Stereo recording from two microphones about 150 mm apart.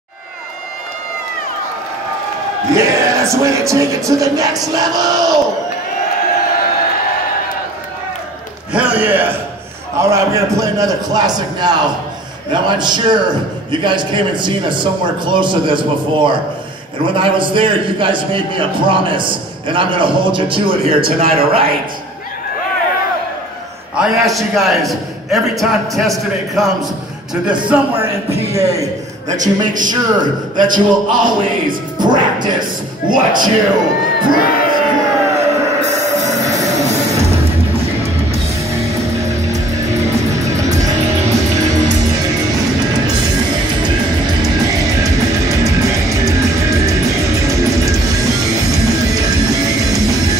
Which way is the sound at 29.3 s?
60° right (ahead or behind).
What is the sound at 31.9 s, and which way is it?
Speech, 30° right (ahead or behind).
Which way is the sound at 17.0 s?
35° right (ahead or behind).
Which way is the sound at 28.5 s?
20° right (ahead or behind).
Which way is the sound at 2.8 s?
20° right (ahead or behind).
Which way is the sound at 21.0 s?
80° right.